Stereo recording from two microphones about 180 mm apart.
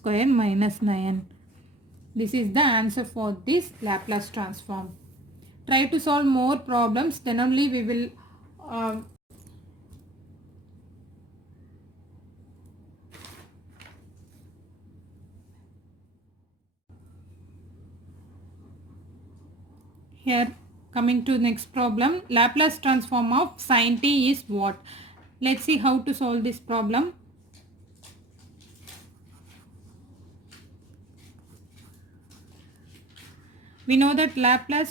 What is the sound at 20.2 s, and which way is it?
A woman's voice, 30° right (ahead or behind).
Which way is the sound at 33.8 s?
40° right (ahead or behind).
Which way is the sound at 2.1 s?
30° right (ahead or behind).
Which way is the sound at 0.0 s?
35° right (ahead or behind).